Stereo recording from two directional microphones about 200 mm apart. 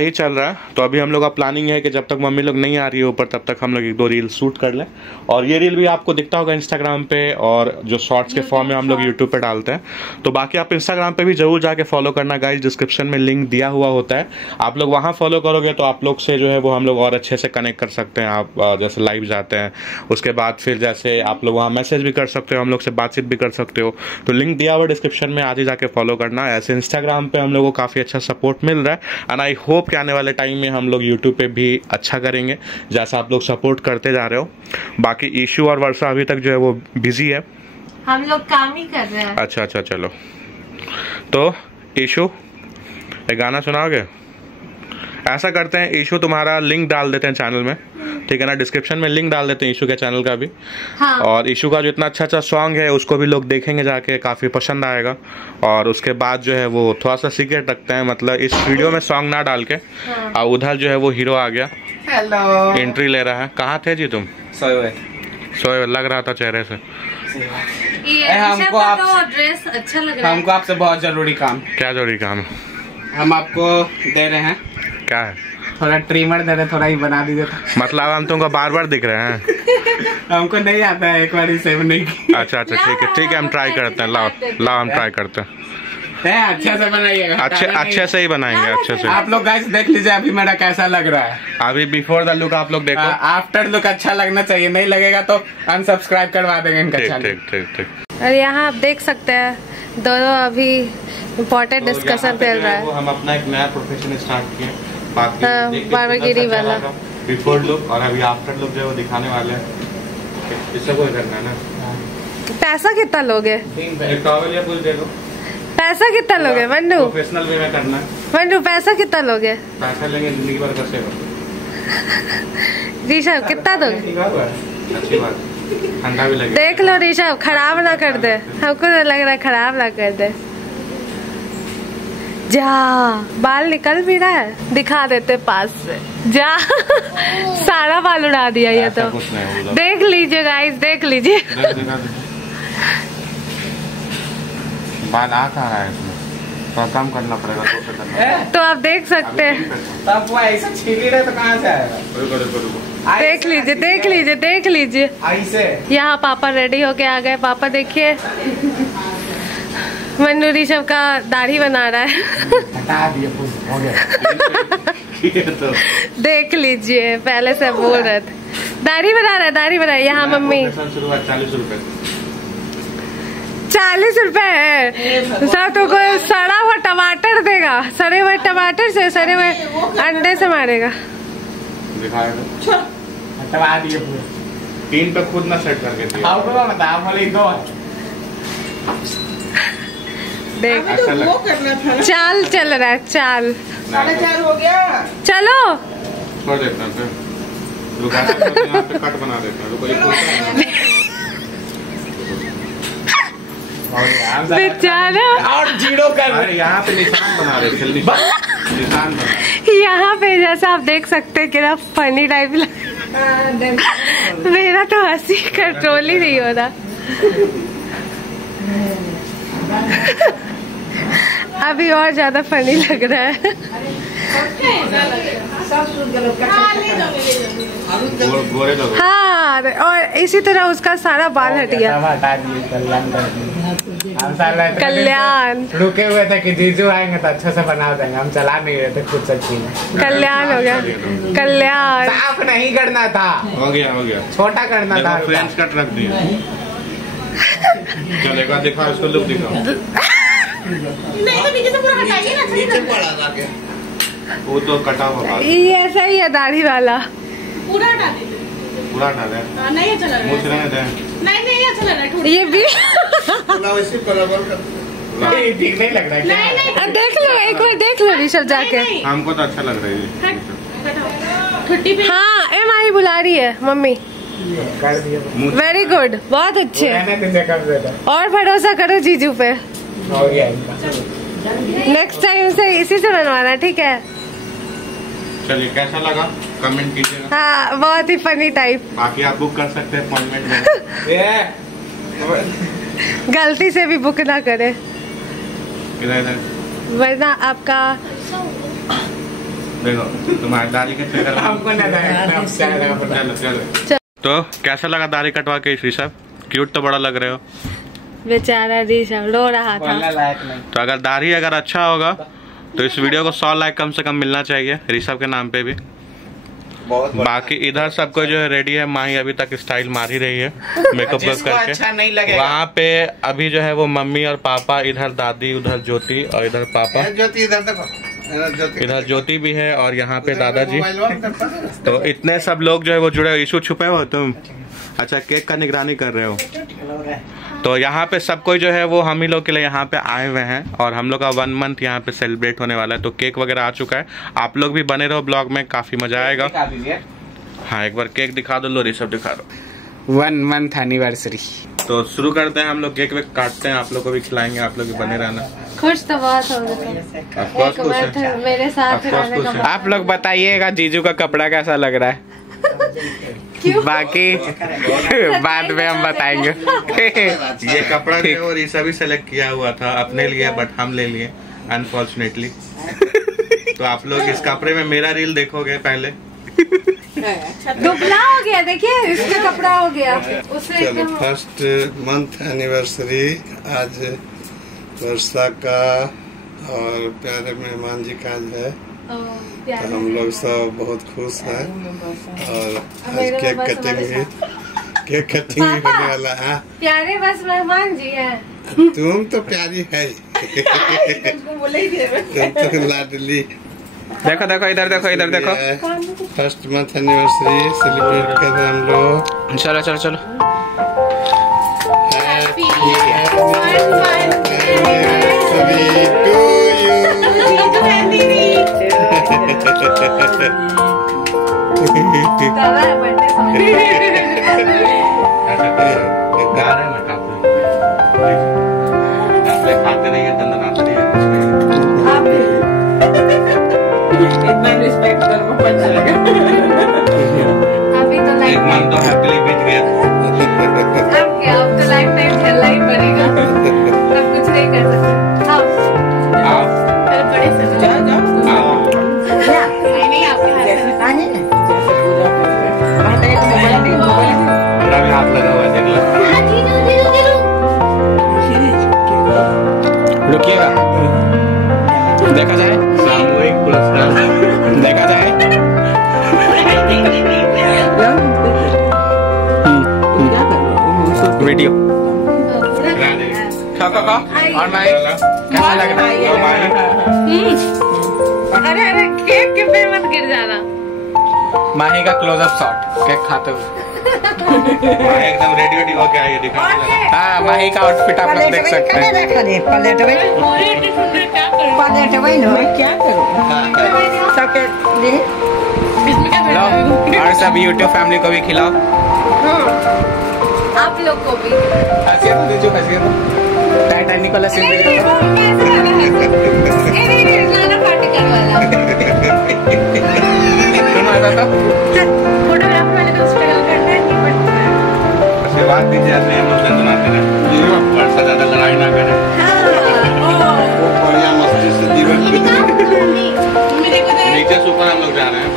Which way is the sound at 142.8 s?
10° right (ahead or behind).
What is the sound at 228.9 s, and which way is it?
Speech, 25° right (ahead or behind).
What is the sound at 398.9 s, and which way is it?
A man's voice, 50° right (ahead or behind).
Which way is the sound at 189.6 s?
5° right (ahead or behind).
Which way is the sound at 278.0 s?
25° right (ahead or behind).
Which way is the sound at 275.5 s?
15° right (ahead or behind).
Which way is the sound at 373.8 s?
15° right (ahead or behind).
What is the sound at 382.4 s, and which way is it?
A man's voice, 50° right (ahead or behind).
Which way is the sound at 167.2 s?
10° right (ahead or behind).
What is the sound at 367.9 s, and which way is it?
Speech, 10° right (ahead or behind).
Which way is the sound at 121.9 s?
15° right (ahead or behind).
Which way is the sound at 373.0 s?
Centre (ahead or behind).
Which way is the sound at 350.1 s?
15° right (ahead or behind).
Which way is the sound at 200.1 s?
10° right (ahead or behind).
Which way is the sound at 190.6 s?
5° right (ahead or behind).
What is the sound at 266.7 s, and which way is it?
A woman's voice, 30° right (ahead or behind).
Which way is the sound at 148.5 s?
10° right (ahead or behind).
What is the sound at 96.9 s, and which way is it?
A woman's voice, 5° right (ahead or behind).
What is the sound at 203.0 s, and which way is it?
Dog, 5° right (ahead or behind).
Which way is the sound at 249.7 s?
10° right (ahead or behind).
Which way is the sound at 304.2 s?
5° right (ahead or behind).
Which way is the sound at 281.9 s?
30° right (ahead or behind).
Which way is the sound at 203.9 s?
15° right (ahead or behind).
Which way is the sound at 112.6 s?
15° right (ahead or behind).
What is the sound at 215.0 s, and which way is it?
Speech, 10° right (ahead or behind).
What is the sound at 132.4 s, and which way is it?
A woman's voice, 15° right (ahead or behind).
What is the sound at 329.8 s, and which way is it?
Speech, 60° left (ahead or behind).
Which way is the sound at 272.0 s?
25° right (ahead or behind).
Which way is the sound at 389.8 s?
50° right (ahead or behind).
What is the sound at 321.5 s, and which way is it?
A man's voice, 60° right (ahead or behind).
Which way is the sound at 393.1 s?
50° right (ahead or behind).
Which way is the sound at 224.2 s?
15° right (ahead or behind).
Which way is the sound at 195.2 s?
5° right (ahead or behind).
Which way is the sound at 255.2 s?
25° right (ahead or behind).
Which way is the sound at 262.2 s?
25° right (ahead or behind).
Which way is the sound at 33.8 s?
20° right (ahead or behind).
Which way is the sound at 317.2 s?
Centre (ahead or behind).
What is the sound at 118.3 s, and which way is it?
A woman's voice, 10° right (ahead or behind).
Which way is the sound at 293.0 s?
15° right (ahead or behind).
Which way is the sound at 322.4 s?
Centre (ahead or behind).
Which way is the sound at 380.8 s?
50° right (ahead or behind).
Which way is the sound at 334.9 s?
20° left (ahead or behind).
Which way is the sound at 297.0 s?
25° right (ahead or behind).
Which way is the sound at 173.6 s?
10° right (ahead or behind).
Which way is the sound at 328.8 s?
25° left (ahead or behind).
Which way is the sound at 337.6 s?
Centre (ahead or behind).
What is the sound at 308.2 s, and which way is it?
Speech, 35° right (ahead or behind).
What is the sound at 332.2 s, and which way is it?
Speech, 15° left (ahead or behind).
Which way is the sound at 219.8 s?
10° right (ahead or behind).